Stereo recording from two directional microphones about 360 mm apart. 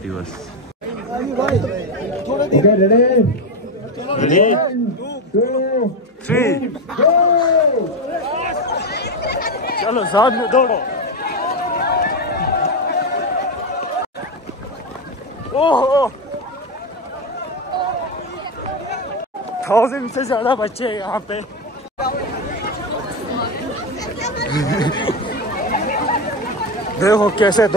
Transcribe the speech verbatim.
दिवस ready three चलो साथ में दौड़ो। ओहो थाउजेंड से ज्यादा बच्चे हैं यहाँ पे। देखो कैसे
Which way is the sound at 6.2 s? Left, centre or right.
Centre.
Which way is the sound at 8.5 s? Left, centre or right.
Left.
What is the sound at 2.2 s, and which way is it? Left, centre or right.
A man's voice, centre.